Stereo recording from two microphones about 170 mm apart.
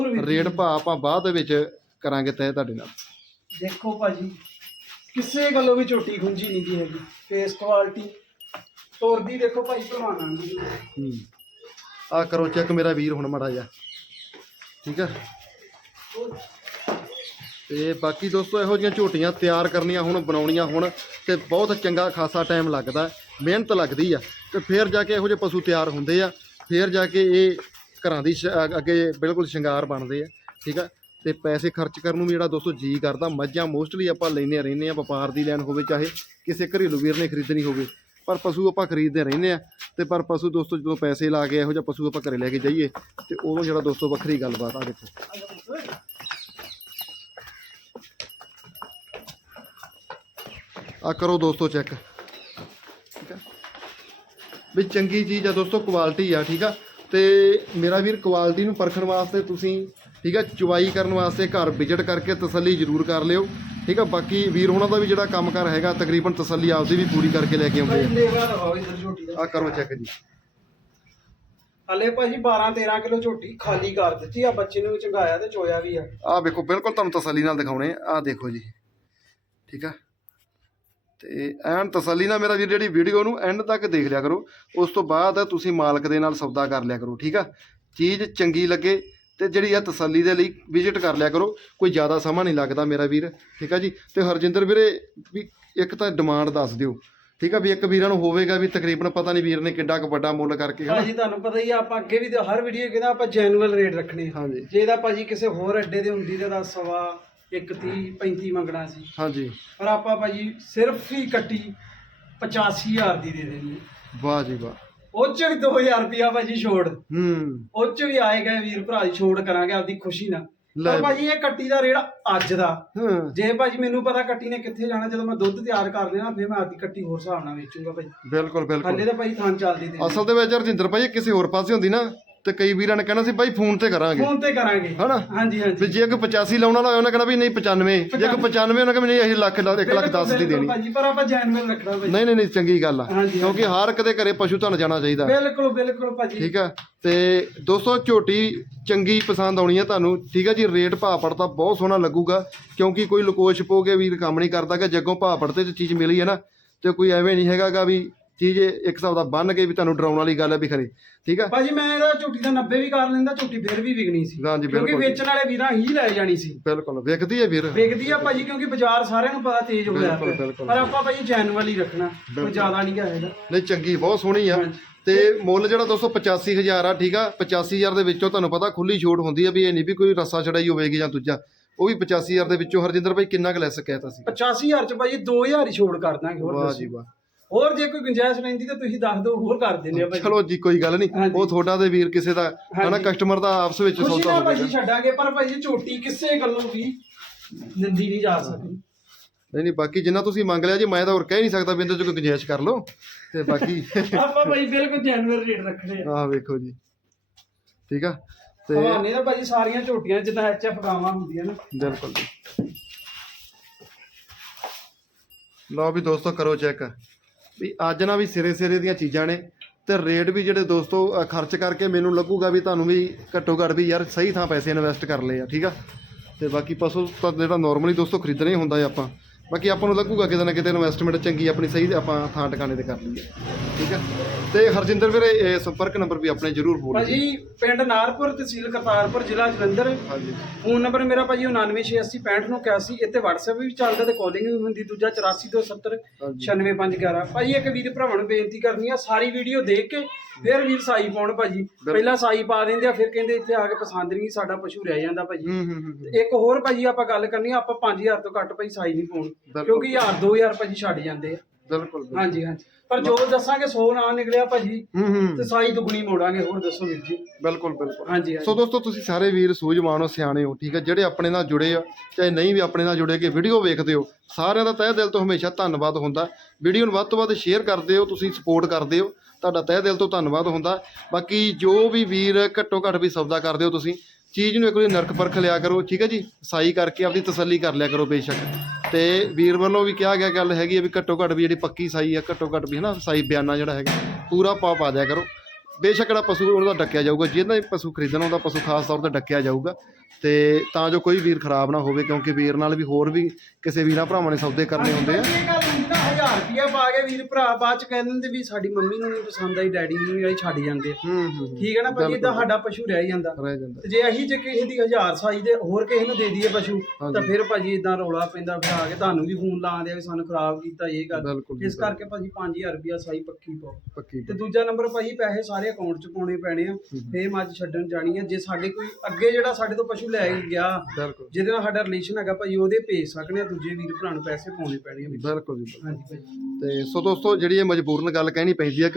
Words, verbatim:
Rate ਭਾ ਆਪਾਂ ਬਾਅਦ ਦੇ ਵਿੱਚ ਕਰਾਂਗੇ ਤੈਅ ਤੁਹਾਡੇ ਨਾਲ। ਦੇਖੋ ਭਾਜੀ ਕਿਸੇ ਗੱਲੋਂ ਵੀ ਝੋਟੀ ਖੁੰਝੀ ਨਹੀਂ ਦੀ ਹੈਗੀ, ਫੇਸ ਕੁਆਲਿਟੀ ਤੋਰਦੀ ਦੇਖੋ ਭਾਈ ਭਲਵਾਨਾਂ ਨੂੰ। ਹੂੰ ਆ ਕਰੋ ਚੈੱਕ ਮੇਰਾ ਵੀਰ ਹੁਣ ਮਾੜਾ ਜਿਹਾ, ਠੀਕ ਹੈ। ਤੇ ਬਾਕੀ ਦੋਸਤੋ ਇਹੋ ਜਿਹੀਆਂ ਝੋਟੀਆਂ ਤਿਆਰ ਕਰਨੀਆਂ ਹੁਣ, ਬਣਾਉਣੀਆਂ ਹੁਣ ਤੇ ਬਹੁਤ ਚੰਗਾ ਖਾਸਾ ਟਾਈਮ ਲੱਗਦਾ, ਮਿਹਨਤ ਲੱਗਦੀ ਆ, ਤੇ ਫਿਰ ਜਾ ਕੇ ਇਹੋ ਜਿਹੇ ਪਸ਼ੂ ਤਿਆਰ ਹੁੰਦੇ ਆ, ਫਿਰ ਜਾ ਕੇ ਇਹ ਘਰਾਂ ਦੀ ਅੱਗੇ ਬਿਲਕੁਲ ਸ਼ਿੰਗਾਰ ਬਣਦੇ ਆ, ਠੀਕ ਆ। ਤੇ ਪੈਸੇ ਖਰਚ ਕਰਨ ਨੂੰ ਵੀ ਜਿਹੜਾ ਦੋਸਤੋ ਜੀ ਕਰਦਾ। ਮੱਝਾਂ ਮੋਸਟਲੀ ਆਪਾਂ ਲੈਂਦੇ ਰਹਿੰਦੇ ਆ, ਵਪਾਰ ਦੀ ਲੈਣ ਹੋਵੇ ਚਾਹੇ ਕਿਸੇ ਘਰੇਲੂ ਵੀਰ ਨੇ ਖਰੀਦਣੀ ਹੋਵੇ, ਪਰ ਪਸ਼ੂ ਆਪਾਂ ਖਰੀਦਦੇ ਰਹਿੰਦੇ ਆ। ਤੇ ਪਰ ਪਸ਼ੂ ਦੋਸਤੋ ਜਦੋਂ ਪੈਸੇ ਲਾ ਕੇ ਇਹੋ ਜਿਹਾ ਪਸ਼ੂ ਆਪਾਂ ਘਰੇ ਲੈ ਕੇ ਜਾਈਏ ਤੇ ਉਦੋਂ ਜਿਹੜਾ ਦੋਸਤੋ ਵੱਖਰੀ ਗੱਲਬਾਤ ਆ। ਦੇਖੋ ਆ ਕਰੋ ਦੋਸਤੋ ਚੈੱਕ, ਠੀਕ ਆ ਵੀ ਚੰਗੀ ਚੀਜ਼ ਆ ਦੋਸਤੋ, ਕੁਆਲਿਟੀ ਆ, ਠੀਕ ਆ। ਤੇ ਮੇਰਾ ਵੀਰ ਕੁਆਲਿਟੀ ਨੂੰ ਪਰਖਣ ਵਾਸਤੇ ਤੁਸੀਂ, ਠੀਕ ਆ, ਚੁਵਾਈ ਕਰਨ ਵਾਸਤੇ ਘਰ ਵਿਜ਼ਿਟ ਕਰਕੇ ਤਸੱਲੀ ਜ਼ਰੂਰ ਕਰ ਲਿਓ, ਠੀਕ ਆ। ਬਾਕੀ ਵੀਰ ਹੋਣਾ ਦਾ ਵੀ ਜਿਹੜਾ ਕੰਮਕਾਰ ਹੈਗਾ ਤਕਰੀਬਨ ਤਸੱਲੀ ਆਪਦੀ ਵੀ ਪੂਰੀ ਕਰਕੇ ਲੈ ਕੇ ਆਉਂਦੇ ਆ। ਆ ਕਰੋ ਚੈੱਕ ਜੀ, ਹਲੇ ਭਾਜੀ ਬਾਰਾਂ ਤੇਰਾਂ ਕਿਲੋ ਝੋਟੀ ਖਾਲੀ ਕਰ ਦਿੱਤੀ ਆ, ਬੱਚੇ ਨੂੰ ਚੰਗਾਇਆ ਤੇ ਚੋਇਆ ਵੀ ਆ। ਆ ਵੇਖੋ ਬਿਲਕੁਲ ਤੁਹਾਨੂੰ ਤਸੱਲੀ ਨਾਲ ਦਿਖਾਉਣੇ ਆ, ਦੇਖੋ ਜੀ, ਠੀਕ ਆ। ਤੇ ਐਨ ਤਸੱਲੀ ਨਾਲ ਮੇਰਾ ਵੀਰ ਜਿਹੜੀ ਵੀਡੀਓ ਨੂੰ ਐਂਡ ਤੱਕ ਦੇਖ ਲਿਆ ਕਰੋ, ਉਸ ਤੋਂ ਬਾਅਦ ਤੁਸੀਂ ਮਾਲਕ ਦੇ ਨਾਲ ਸੌਦਾ ਕਰ ਲਿਆ ਕਰੋ, ਠੀਕ ਆ। ਚੀਜ਼ ਚੰਗੀ ਲੱਗੇ ਤੇ ਜਿਹੜੀ ਆ ਤਸੱਲੀ ਦੇ ਲਈ ਵਿਜ਼ਿਟ ਕਰ ਲਿਆ ਕਰੋ, ਕੋਈ ਜ਼ਿਆਦਾ ਸਮਾਂ ਨਹੀਂ ਲੱਗਦਾ ਮੇਰਾ ਵੀਰ, ਠੀਕ ਆ ਜੀ। ਤੇ ਹਰਜਿੰਦਰ ਵੀਰੇ ਵੀ ਇੱਕ ਤਾਂ ਡਿਮਾਂਡ ਦੱਸ ਦਿਓ, ਠੀਕ ਆ, ਵੀ ਇੱਕ ਵੀਰਾਂ ਨੂੰ ਹੋਵੇਗਾ ਵੀ ਤਕਰੀਬਨ ਪਤਾ ਨਹੀਂ ਵੀਰ ਨੇ ਕਿੱਡਾ ਕੁ ਵੱਡਾ ਮੁੱਲ ਕਰਕੇ ਹੈ ਜੀ। ਤੁਹਾਨੂੰ ਪਤਾ ਹੀ ਆ ਆਪਾਂ ਅੱਗੇ ਵੀ ਹਰ ਵੀਡੀਓ ਕਹਿੰਦਾ ਆਪਾਂ ਜੈਨੂਅਲ ਰੇਟ ਰੱਖਣੇ। ਹਾਂਜੀ, ਜੇ ਇਹਦਾ ਭਾਜੀ ਕਿਸੇ ਹੋਰ ਅੱਡੇ ਦੇ ਹੁੰਦੀ ਤੇ ਦਾ ਸਵਾ ਇੱਕ ਤੀਹ ਪੈਂਤੀ ਮੰਗਣਾ ਸੀ। ਹਾਂਜੀ, ਪਰ ਆਪਾਂ ਭਾਜੀ ਸਿਰਫ ਹੀ ਕੱਟੀ ਪਚਾਸੀ ਹਜ਼ਾਰ ਦੀ ਦੇ ਦੇਣੀ। ਵਾਹ ਜੀ ਵਾਹ, ਉਹ ਚ ਵੀ ਦੋ ਹਜ਼ਾਰ ਰੁਪਇਆ ਭਾਜੀ ਛੋੜ। ਹੂੰ ਉਹ ਚ ਵੀ ਆਏ ਗਏ ਵੀਰ ਭਰਾ ਦੀ ਛੋੜ ਕਰਾਂਗੇ ਆਪਦੀ ਖੁਸ਼ੀ ਨਾਲ। ਪਰ ਭਾਜੀ ਇਹ ਕੱਟੀ ਦਾ ਰੇਟ ਅੱਜ ਦਾ, ਜੇ ਭਾਜੀ ਮੈਨੂੰ ਪਤਾ ਕੱਟੀ ਨੇ ਕਿੱਥੇ ਜਾਣਾ, ਜਦੋਂ ਮੈਂ ਦੁੱਧ ਤਿਆਰ ਕਰ ਲੈਣਾ ਫਿਰ ਮੈਂ ਆਪਦੀ ਕੱਟੀ ਹੋਰ ਹਿਸਾਬ ਨਾਲ ਵੇਚੂਗਾ ਭਾਜੀ। ਬਿਲਕੁਲ ਬਿਲਕੁਲ, ਹਲੇ ਤਾਂ ਭਾਜੀ ਥਾਂ ਚੱਲਦੀ ਤੇ ਅਸਲ ਦੇ ਵਿੱਚ ਰਜਿੰਦਰ ਭਾਈ ਕਿਸੇ ਹੋਰ ਪਾਸੇ ਹੁੰਦੀ ਨਾ ਤੇ ਕਈ ਵੀਰਾਂ ਨੇ ਕਹਿਣਾ ਸੀ ਭਾਈ ਫੋਨ ਤੇ ਕਰਾਂਗੇ, ਫੋਨ ਤੇ ਕਰਾਂਗੇ, ਹਨਾ। ਹਾਂਜੀ ਹਾਂਜੀ, ਜੇ ਕੋਈ ਪਚਾਸੀ ਲਾਉਣ ਵਾਲਾ ਹੋਇਆ ਉਹਨੇ ਕਹਿਣਾ ਵੀ ਨਹੀਂ ਪਚਾਨਵੇਂ, ਜੇ ਕੋਈ ਪਚਾਨਵੇਂ ਉਹਨੇ ਕਹਿੰਦਾ ਨਹੀਂ ਅਸੀਂ ਲੱਖ ਇੱਕ ਲੱਖ ਦਸ ਦੀ ਦੇਣੀ ਭਾਜੀ। ਪਰ ਆਪਾਂ ਜੈਨੂਅਲ ਰੱਖਣਾ ਭਾਜੀ। ਨਹੀਂ ਨਹੀਂ ਨਹੀਂ, ਚੰਗੀ ਗੱਲ ਆ, ਕਿਉਂਕਿ ਹਰ ਇੱਕ ਦੇ ਘਰੇ ਪਸ਼ੂ ਤੁਹਾਨੂੰ ਜਾਣਾ ਚਾਹੀਦਾ। ਬਿਲਕੁਲ ਬਿਲਕੁਲ ਭਾਜੀ, ਠੀਕ ਆ। ਤੇ ਦੋਸਤੋ ਝੋਟੀ ਚੰਗੀ ਪਸੰਦ ਆਉਣੀ ਹੈ ਤੁਹਾਨੂੰ, ਠੀਕ ਆ ਜੀ। ਰੇਟ ਭਾਅ ਪੜਤਾ ਬਹੁਤ ਸੋਹਣਾ ਲੱਗੂਗਾ, ਕਿਉਂਕਿ ਕੋਈ ਲੁਕੋ ਛਪੋ ਕੇ ਵੀਰ ਕੰਮ ਨਹੀਂ ਕਰਦਾ ਕਿ ਜੱਗੋਂ ਭਾਅ ਪੜਤੇ ਤੇ ਚੀਜ਼ ਮਿਲੀ ਹੈ ਨਾ, ਤੇ ਕੋਈ ਐਵੇਂ ਨਹੀਂ ਹੈਗਾ ਗਾ ਵੀ ਚੀਜ਼ ਇੱਕ ਹਿਸਾਬ ਦਾ ਬੰਨ ਕੇ ਵੀ ਤੁਹਾਨੂੰ ਡਰਾਉਣ ਵਾਲੀ ਗੱਲ ਹੈ ਵੀ ਖਰੇ, ਠੀਕ ਆ ਭਾਜੀ। ਮੈਂ ਇਹਦਾ ਝੋਟੀ ਦਾ ਨੱਬੇ ਵੀ ਕਰ ਲੈਂਦਾ, ਝੋਟੀ ਫਿਰ ਵੀ ਵਿਕਣੀ ਸੀ। ਹਾਂਜੀ ਬਿਲਕੁਲ, ਕਿਉਂਕਿ ਵੇਚਣ ਵਾਲੇ ਵੀਰਾਂ ਹੀ ਲੈ ਜਾਣੀ ਸੀ। ਬਿਲਕੁਲ ਵਿਕਦੀ ਹੈ ਵੀਰ, ਵਿਕਦੀ ਆ ਭਾਜੀ, ਕਿਉਂਕਿ ਬਾਜ਼ਾਰ ਸਾਰਿਆਂ ਨੂੰ ਪਤਾ ਤੇਜ਼ ਹੋ ਗਿਆ, ਪਰ ਆਪਾਂ ਭਾਜੀ ਜੈਨੂਅਲ ਹੀ ਰੱਖਣਾ, ਕੋਈ ਜ਼ਿਆਦਾ ਨਹੀਂ ਹੈਗਾ। ਨਹੀਂ ਚੰਗੀ ਬਹੁਤ ਸੋਹਣੀ ਆ। ਤੇ ਮੁੱਲ ਜਿਹੜਾ ਦੋਸਤੋ ਪਚਾਸੀ ਹਜ਼ਾਰ ਆ, ਠੀਕ ਆ। ਪਚਾਸੀ ਹਜ਼ਾਰ ਦੇ ਵਿੱਚੋਂ ਤੁਹਾਨੂੰ ਪਤਾ ਖੁੱਲੀ ਛੋਟ ਹੁੰਦੀ ਆ, ਵੀ ਇਹ ਨਹੀਂ ਵੀ ਕੋਈ ਰੱਸਾ ਛੜਾਈ ਹੋਵੇਗੀ ਜਾਂ ਦੂਜਾ, ਉਹ ਵੀ ਪਚਾਸੀ ਹਜ਼ਾਰ ਦੇ ਵਿੱਚੋਂ। ਹਰਜਿੰਦਰ ਭਾਈ ਕਿੰਨਾ ਕੁ ਲੈਸ ਕਹਿਤਾ ਸੀ? ਪਚਾਸੀ ਹਜ਼ਾਰ ਚ ਭਾਜੀ ਦੋ ਹਜ਼ਾਰ ਹੀ ਛੋੜ ਕਰ ਦਾਂਗੇ। ਵਾਹ ਜੀ ਵਾਹ, ਹੋਰ ਜੇ ਕੋਈ ਗੁੰਜਾਇਸ਼ ਲੈਂਦੀ ਤਾਂ ਤੁਸੀਂ ਦੱਸ ਦਿਓ, ਹੋਰ ਕਰ ਦਿੰਦੇ ਆ ਭਾਈ। ਚਲੋ ਜੀ ਕੋਈ ਗੱਲ ਨਹੀਂ, ਉਹ ਤੁਹਾਡਾ ਤੇ ਵੀਰ ਕਿਸੇ ਦਾ ਹਨਾ ਕਸਟਮਰ ਦਾ ਆਪਸ ਵਿੱਚ ਸੌਦਾ ਹੋਵੇਗਾ ਭਾਈ ਛੱਡਾਂਗੇ। ਪਰ ਭਾਈ ਝੋਟੀ ਕਿਸੇ ਗੱਲੋਂ ਵੀ ਨਿੰਦੀ ਨਹੀਂ ਜਾ ਸਕਦੀ। ਨਹੀਂ ਨਹੀਂ ਬਾਕੀ ਜਿੰਨਾ ਤੁਸੀਂ ਮੰਗ ਲਿਆ ਜੀ ਮੈਂ ਤਾਂ ਹੋਰ ਕਹਿ ਨਹੀਂ ਸਕਦਾ ਵੀ ਇਹਦੇ ਚ ਕੋਈ ਗੁੰਜਾਇਸ਼ ਕਰ ਲਓ ਤੇ ਬਾਕੀ ਆਪਾਂ ਭਾਈ ਬਿਲਕੁਲ ਜੈਨੂਅਲ ਰੇਟ ਰੱਖਣੇ ਆ। ਆਹ ਵੇਖੋ ਜੀ ਠੀਕ ਆ ਤੇ ਹਵਾਨੇ ਦਾ ਭਾਈ ਸਾਰੀਆਂ ਝੋਟੀਆਂ ਜਿੱਦਾਂ ਐਚ ਐਫ ਗਾਵਾਂ ਹੁੰਦੀਆਂ ਨਾ। ਬਿਲਕੁਲ ਜੀ। ਲਓ ਵੀ ਦੋਸਤੋ ਕਰੋ ਚੈੱਕ ਵੀ ਅੱਜ ਨਾ ਵੀ ਸਿਰੇ ਸਿਰੇ ਦੀਆਂ ਚੀਜ਼ਾਂ ਨੇ ਤੇ ਰੇਟ ਵੀ ਜਿਹੜੇ ਦੋਸਤੋ ਖਰਚ ਕਰਕੇ ਮੈਨੂੰ ਲੱਗੂਗਾ ਵੀ ਤੁਹਾਨੂੰ ਵੀ ਘੱਟੋ ਘੱਟ ਵੀ ਯਾਰ ਸਹੀ ਥਾਂ ਪੈਸੇ ਇਨਵੈਸਟ ਕਰ ਲਏ ਆ। ਠੀਕ ਆ ਤੇ ਬਾਕੀ ਪਸ਼ੂ ਤਾਂ ਜਿਹੜਾ ਨੋਰਮਲੀ ਦੋਸਤੋ ਖਰੀਦਣਾ ਹੀ ਹੁੰਦਾ ਆਪਾਂ, ਬਾਕੀ ਆਪਾਂ ਨੂੰ ਲੱਗੂਗਾ ਕਿਤੇ ਨਾ ਕਿਤੇ ਇਨਵੈਸਟਮੈਂਟ ਚੰਗੀ ਆਪਣੀ ਸਹੀ ਆਪਾਂ ਥਾਂ ਟਿਕਾਣੇ ਤੇ ਕਰ ਲਈਏ। ਠੀਕ ਹੈ ਤੇ ਹਰਜਿੰਦਰ ਵੀਰੇ ਸੰਪਰਕ ਨੰਬਰ ਵੀ ਆਪਣੇ ਜ਼ਰੂਰ ਬੋਲੋ ਭਾਜੀ। ਪਿੰਡ ਨਾਰਪੁਰ ਤਹਿਸੀਲ ਕਰਤਾਰਪੁਰ ਜ਼ਿਲ੍ਹਾ ਜਲੰਧਰ। ਹਾਂਜੀ ਫੋਨ ਨੰਬਰ ਮੇਰਾ ਭਾਜੀ ਉਨਾਨਵੇਂ ਛੇ ਅੱਸੀ ਪੈਂਹਠ ਨੌ ਇਕਿਆਸੀ। ਇੱਥੇ ਵਟਸਐਪ ਵੀ ਚੱਲਦਾ ਤੇ ਕਾਲਿੰਗ ਵੀ ਹੁੰਦੀ। ਦੂਜਾ ਚੁਰਾਸੀ ਦੋ ਸੱਤਰ ਛਿਆਨਵੇਂ ਪੰਜ ਗਿਆਰਾਂ। ਭਾਜੀ ਇੱਕ ਵੀਰ ਭਰਾਵਾਂ ਨੂੰ ਬੇਨਤੀ ਕਰਨੀ ਆ, ਸਾਰੀ ਵੀਡੀਓ ਦੇਖ ਕੇ ਫਿਰ ਵੀਰ ਸਾਈ ਪਾਉਣ ਭਾਜੀ। ਪਹਿਲਾਂ ਸਾਈ ਪਾ ਦਿੰਦੇ ਆ ਫਿਰ ਕਹਿੰਦੇ ਇੱਥੇ ਆ ਕੇ ਪਸੰਦ ਨਹੀਂ ਸਾਡਾ ਪਸ਼ੂ ਰਹਿ ਜਾਂਦਾ ਭਾਜੀ। ਇੱਕ ਹੋਰ ਭਾਜੀ ਆਪਾਂ ਗੱਲ ਕਰਨੀ ਆ, ਆਪਾਂ ਪੰਜ ਹਜ਼ਾਰ ਤੋਂ ਘੱਟ ਭਾਈ ਸਾਈ ਨਹੀਂ ਪਾਉਣੀ ਕਿਉਂਕਿ ਹਜ਼ਾਰ ਦੋ ਹਜ਼ਾਰ ਭਾਜੀ ਛੱਡ ਜਾਂਦੇ ਆ। ਬਿਲਕੁਲ ਹਾਂਜੀ ਹਾਂਜੀ ਪਰ ਜੋ ਦੱਸਾਂਗੇ ਸੌ ਨਾ ਨਿਕਲਿਆ ਭਾਜੀ ਤੇ ਸਾਈ ਦੁਗਣੀ ਮੋੜਾਂਗੇ। ਹੋਰ ਦੱਸੋ ਵੀਰ ਜੀ। ਬਿਲਕੁਲ ਬਿਲਕੁਲ ਹਾਂਜੀ। ਸੋ ਦੋਸਤੋ ਤੁਸੀਂ ਸਾਰੇ ਵੀਰ ਸੂਝਵਾਨ ਹੋ, ਸਿਆਣੇ ਹੋ। ਠੀਕ ਹੈ ਜਿਹੜੇ ਆਪਣੇ ਨਾਲ ਜੁੜੇ ਆ ਚਾਹੇ ਨਹੀਂ ਵੀ ਆਪਣੇ ਨਾਲ ਜੁੜੇ ਕੇ ਵੀਡੀਓ ਵੇਖਦੇ ਹੋ, ਸਾਰਿਆਂ ਦਾ ਤਹਿ ਦਿਲ ਤੋਂ ਹਮੇਸ਼ਾ ਧੰਨਵਾਦ ਹੁੰਦਾ। ਵੀਡੀਓ ਨੂੰ ਵੱਧ ਤੋਂ ਵੱਧ ਸ਼ੇਅਰ ਕਰਦੇ ਹੋ, ਤੁਸੀਂ ਸਪੋਰਟ ਕਰਦੇ ਹੋ, ਤੁਹਾਡਾ ਤਹਿ ਦਿਲ ਤੋਂ ਧੰਨਵਾਦ ਹੁੰਦਾ। ਬਾਕੀ ਜੋ ਵੀ ਵੀਰ ਘੱਟੋ ਘੱਟ ਵੀ ਸੌਦਾ ਕਰਦੇ ਹੋ ਤੁਸੀਂ ਚੀਜ਼ ਨੂੰ ਇੱਕ ਵਾਰੀ ਨਰਕ ਪਰਖ ਲਿਆ ਕਰੋ। ਠੀਕ ਹੈ ਜੀ ਸਾਈ ਕਰਕੇ ਆਪਦੀ ਤਸੱਲੀ ਕਰ ਲਿਆ ਕਰੋ ਬੇਸ਼ੱਕ। ਤੇ ਵੀਰ ਵੱਲੋਂ ਵੀ ਕਿਹਾ ਗਿਆ ਗੱਲ ਹੈਗੀ ਹੈ ਵੀ ਘੱਟੋ ਘੱਟ ਵੀ ਜਿਹੜੀ ਪੱਕੀ ਸਾਈ ਆ ਘੱਟੋ ਘੱਟ ਵੀ ਹੈ ਨਾ ਸਾਈ ਬਿਆਨਾ ਜਿਹੜਾ ਹੈਗਾ ਪੂਰਾ ਪਾ ਪਾ ਦਿਆ ਕਰੋ। ਬੇਸ਼ੱਕ ਜਿਹੜਾ ਪਸ਼ੂ ਉਹਦਾ ਡੱਕਿਆ ਜਾਊਗਾ, ਜਿਹਦਾ ਪਸ਼ੂ ਖਰੀਦਣਾ ਉਹਦਾ ਪਸ਼ੂ ਖਾਸ ਤੌਰ 'ਤੇ ਡੱਕਿਆ ਜਾਊਗਾ ਤੇ ਤਾਂ ਜੋ ਕੋਈ ਵੀਰ ਖਰਾਬ ਨਾ ਹੋਵੇ ਕਿਉਂਕਿ ਵੀਰ ਨਾਲ ਵੀ ਹੋਰ ਵੀ ਕਿਸੇ ਵੀਰਾਂ ਭਰਾਵਾਂ ਨੇ ਸੌਦੇ ਕਰਨੇ ਹੁੰਦੇ ਆ। ਹਜ਼ਾਰ ਰੁਪਇਆ ਪਾ ਕੇ ਵੀਰ ਭਰਾ ਬਾਅਦ 'ਚ ਕਹਿ ਦਿੰਦੇ ਵੀ ਸਾਡੀ ਮੰਮੀ ਨੂੰ ਨਹੀਂ ਪਸੰਦ ਆਈ ਡੈਡੀ ਨੂੰ ਨਹੀਂ ਆਈ ਛੱਡ ਜਾਂਦੇ। ਠੀਕ ਹੈ ਨਾ ਭਾਜੀ ਏਦਾਂ ਸਾਡਾ ਪਸ਼ੂ ਰਹਿ ਜਾਂਦਾ। ਜੇ ਅਸੀਂ ਜੇ ਕਿਸੇ ਦੀ ਹਜ਼ਾਰ ਸਾਈ ਦੇ ਹੋਰ ਕਿਸੇ ਨੂੰ ਦੇ ਦਈਏ ਪਸ਼ੂ ਤਾਂ ਫਿਰ ਭਾਜੀ ਏਦਾਂ ਰੌਲਾ ਪੈਂਦਾ ਫਿਰ ਆ ਕੇ ਤੁਹਾਨੂੰ ਵੀ ਫੋਨ ਲਾਉਂਦੇ ਆ ਵੀ ਸਾਨੂੰ ਖਰਾਬ ਕੀਤਾ ਇਹ ਗੱਲ। ਇਸ ਕਰਕੇ ਭਾਜੀ ਪੰਜ ਹਜ਼ਾਰ ਰੁਪਇਆ ਸਾਈ ਪੱਕੀ ਪਾਓ। ਤੇ ਦੂਜਾ ਨੰਬਰ ਭਾਜੀ ਪੈਸੇ ਸਾਰੇ ਅਕਾਊਂਟ 'ਚ ਪਾਉਣੇ ਪੈਣੇ ਆ ਫੇਰ ਮੱਝ ਛੱਡਣ ਜਾਣੀ ਆ। ਜੇ ਸਾਡੇ ਕੋਈ ਅੱਗੇ ਜਿਹੜਾ ਸਾਡੇ ਤੋਂ ਪਸ਼ੂ ਲੈ ਗਿਆ ਜਿਹਦੇ ਨਾਲ ਸਾਡਾ ਰਿਲੇਸ਼ਨ ਹੈਗਾ ਭਾਜੀ ਉਹਦੇ ਭੇਜ ਸਕਦੇ ਆ, ਦੂਜੇ ਵੀਰ ਭਰਾ ਨੂੰ ਪੈਸੇ ਪਾਉਣੇ ਪੈਣੇ ਆ। ਬਿਲਕੁਲ ਜੀ ਹਾਂਜੀ। ਤੇ ਸੋ ਦੋਸਤੋ ਜਿਹੜੀ ਇਹ ਮਜਬੂਰਨ ਗੱਲ ਕਹਿਣੀ ਪੈਂਦੀ ਹੈ।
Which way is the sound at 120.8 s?
5° right (ahead or behind).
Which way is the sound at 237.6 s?
10° left (ahead or behind).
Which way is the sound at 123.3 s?
5° left (ahead or behind).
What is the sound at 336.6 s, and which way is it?
Speech, centre (ahead or behind).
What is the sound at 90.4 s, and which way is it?
A man's voice, centre (ahead or behind).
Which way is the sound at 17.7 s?
5° right (ahead or behind).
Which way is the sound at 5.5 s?
40° left (ahead or behind).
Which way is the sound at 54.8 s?
5° right (ahead or behind).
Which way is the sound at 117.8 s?
10° left (ahead or behind).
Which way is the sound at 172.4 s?
5° left (ahead or behind).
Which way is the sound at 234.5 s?
5° right (ahead or behind).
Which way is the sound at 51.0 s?
Centre (ahead or behind).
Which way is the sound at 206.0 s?
5° left (ahead or behind).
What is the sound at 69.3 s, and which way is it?
A man's voice, centre (ahead or behind).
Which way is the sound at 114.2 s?
5° right (ahead or behind).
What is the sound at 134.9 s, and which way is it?
A man's voice, 5° right (ahead or behind).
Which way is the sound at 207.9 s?
5° left (ahead or behind).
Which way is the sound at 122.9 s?
5° right (ahead or behind).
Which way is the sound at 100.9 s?
5° left (ahead or behind).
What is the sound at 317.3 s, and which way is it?
Speech, centre (ahead or behind).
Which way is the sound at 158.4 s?
15° left (ahead or behind).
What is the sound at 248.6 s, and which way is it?
A man's voice, 5° left (ahead or behind).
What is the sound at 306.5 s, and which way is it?
A man's voice, 10° left (ahead or behind).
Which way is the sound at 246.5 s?
Centre (ahead or behind).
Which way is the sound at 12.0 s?
Centre (ahead or behind).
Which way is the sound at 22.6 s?
Centre (ahead or behind).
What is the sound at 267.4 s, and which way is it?
A man's voice, 5° right (ahead or behind).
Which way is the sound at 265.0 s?
Centre (ahead or behind).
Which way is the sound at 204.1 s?
45° right (ahead or behind).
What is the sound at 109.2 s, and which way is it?
A man's voice, 5° right (ahead or behind).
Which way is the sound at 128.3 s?
10° right (ahead or behind).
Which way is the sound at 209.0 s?
30° right (ahead or behind).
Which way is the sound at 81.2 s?
Centre (ahead or behind).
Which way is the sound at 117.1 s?
10° right (ahead or behind).